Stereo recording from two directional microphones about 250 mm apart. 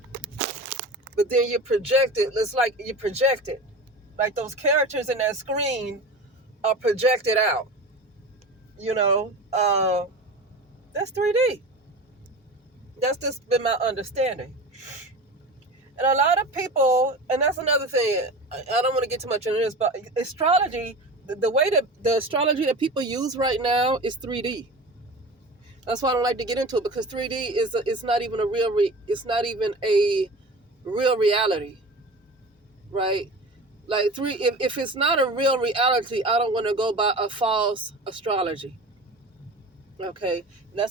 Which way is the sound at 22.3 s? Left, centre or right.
Right.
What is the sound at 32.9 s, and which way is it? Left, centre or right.
Speech, centre.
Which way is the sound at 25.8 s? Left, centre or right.
Centre.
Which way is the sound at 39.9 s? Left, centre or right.
Centre.